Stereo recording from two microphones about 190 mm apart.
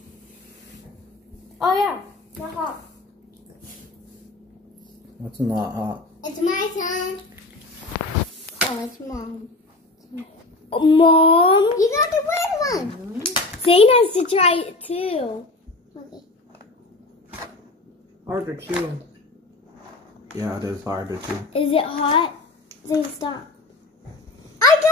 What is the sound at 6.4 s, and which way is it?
Child singing, 40° left (ahead or behind).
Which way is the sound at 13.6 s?
30° left (ahead or behind).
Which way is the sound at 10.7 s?
25° left (ahead or behind).